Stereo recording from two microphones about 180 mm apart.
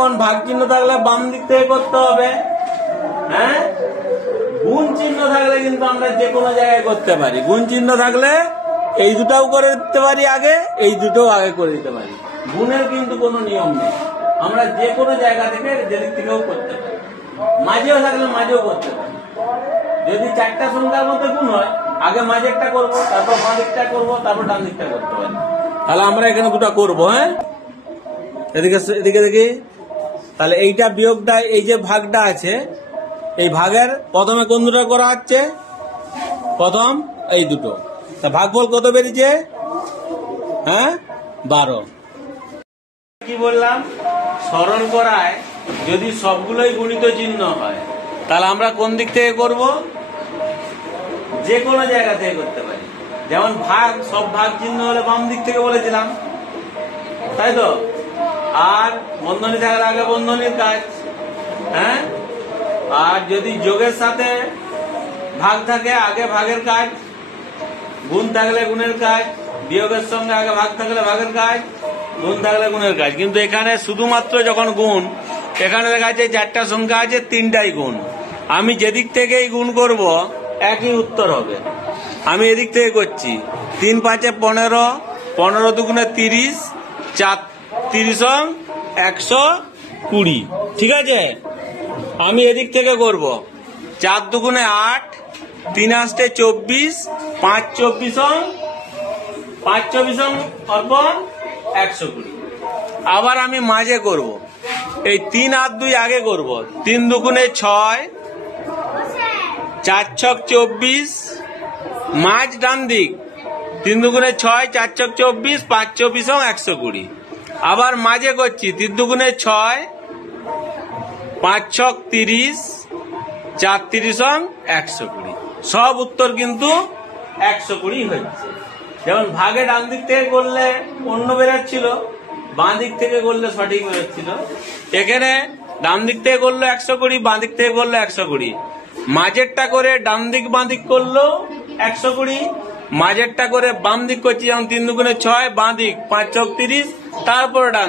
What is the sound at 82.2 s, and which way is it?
A man's voice, 15° right (ahead or behind).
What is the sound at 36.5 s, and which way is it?
A man's voice, 25° right (ahead or behind).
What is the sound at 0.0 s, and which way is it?
A man's voice, 20° right (ahead or behind).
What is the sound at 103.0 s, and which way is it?
A man's voice, 5° right (ahead or behind).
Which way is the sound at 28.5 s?
15° right (ahead or behind).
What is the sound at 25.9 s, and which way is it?
A man's voice, 30° right (ahead or behind).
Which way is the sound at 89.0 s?
20° right (ahead or behind).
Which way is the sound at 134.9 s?
Centre (ahead or behind).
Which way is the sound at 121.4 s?
5° right (ahead or behind).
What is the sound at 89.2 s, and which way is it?
A man's voice, 35° right (ahead or behind).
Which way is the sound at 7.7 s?
15° right (ahead or behind).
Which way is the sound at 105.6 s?
15° right (ahead or behind).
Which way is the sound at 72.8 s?
Centre (ahead or behind).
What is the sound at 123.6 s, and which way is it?
A man's voice, 5° right (ahead or behind).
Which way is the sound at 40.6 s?
20° right (ahead or behind).